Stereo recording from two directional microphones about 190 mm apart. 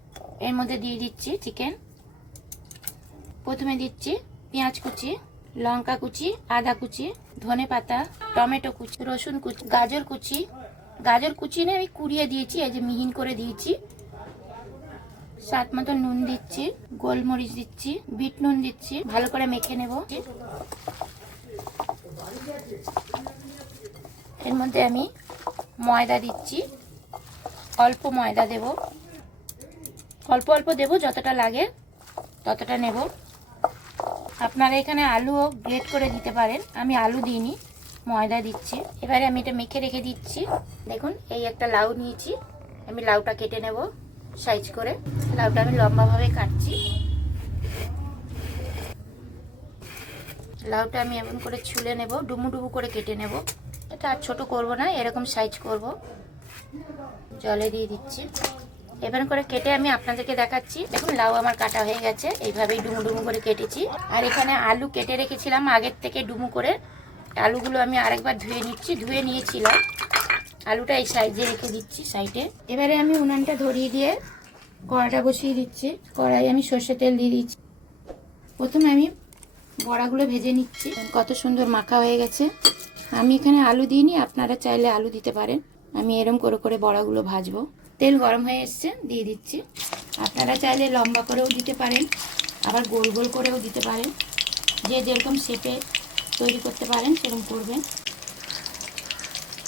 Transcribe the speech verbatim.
এর মধ্যে দিয়ে দিচ্ছি চিকেন। প্রথমে দিচ্ছি পেঁয়াজ কুচি, লঙ্কা কুচি, আদা কুচি, ধনে পাতা, টমেটো কুচি, রসুন কুচি, গাজর কুচি। গাজর কুচি নিয়ে আমি কুড়িয়ে দিয়েছি, এই যে মিহিন করে দিয়েছি। স্বাদ মতো নুন দিচ্ছি, গোলমরিচ দিচ্ছি, বিট নুন দিচ্ছি, ভালো করে মেখে নেব। এর মধ্যে আমি ময়দা দিচ্ছি, অল্প ময়দা দেব, অল্প অল্প দেব, যতটা লাগে ততটা নেব। আপনারা এখানে আলুও গ্রেট করে দিতে পারেন, আমি আলু দিইনি, ময়দা দিচ্ছি। এবারে আমি এটা মেখে রেখে দিচ্ছি। দেখুন এই একটা লাউ নিয়েছি, আমি লাউটা কেটে নেব সাইজ করে। লাউটা আমি লম্বাভাবে কাটছি। লাউটা আমি এমন করে ছুলে নেব, ডুমু ডুমু করে কেটে নেব। এটা আর ছোটো করবো না, এরকম সাইজ করব। জলে দিয়ে দিচ্ছি। এবার করে কেটে আমি আপনাদেরকে দেখাচ্ছি। দেখুন লাউ আমার কাটা হয়ে গেছে, এইভাবেই ডুমু ডুমু করে কেটেছি। আর এখানে আলু কেটে রেখেছিলাম আগের থেকে ডুমু করে। আলুগুলো আমি আরেকবার ধুয়ে নিচ্ছি, ধুয়ে নিয়েছিলাম। আলুটা এই সাইজে রেখে দিচ্ছি সাইডে। এবারে আমি উনানটা ধরিয়ে দিয়ে কড়াটা বসিয়ে দিচ্ছি। কড়াই আমি সর্ষে তেল দিয়ে দিচ্ছি। প্রথমে আমি বড়াগুলো ভেজে নিচ্ছি। কত সুন্দর মাখা হয়ে গেছে। আমি এখানে আলু দিইনি, আপনারা চাইলে আলু দিতে পারেন। আমি এরম করে করে বড়াগুলো ভাজবো। তেল গরম হয়ে এসছে, দিয়ে দিচ্ছি। আপনারা চাইলে লম্বা করেও দিতে পারেন, আবার গোল গোল করেও দিতে পারেন। যে যেরকম শেপে তৈরি করতে পারেন সেরকম করবেন।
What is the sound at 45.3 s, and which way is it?
A woman's voice, 5° left (ahead or behind).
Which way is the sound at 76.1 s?
50° right (ahead or behind).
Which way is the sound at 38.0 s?
5° right (ahead or behind).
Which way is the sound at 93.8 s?
Centre (ahead or behind).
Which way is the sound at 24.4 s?
15° right (ahead or behind).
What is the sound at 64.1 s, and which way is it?
A woman's voice, 20° right (ahead or behind).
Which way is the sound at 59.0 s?
5° left (ahead or behind).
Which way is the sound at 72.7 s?
45° right (ahead or behind).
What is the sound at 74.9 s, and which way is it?
A woman's voice, 35° right (ahead or behind).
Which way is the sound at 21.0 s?
10° left (ahead or behind).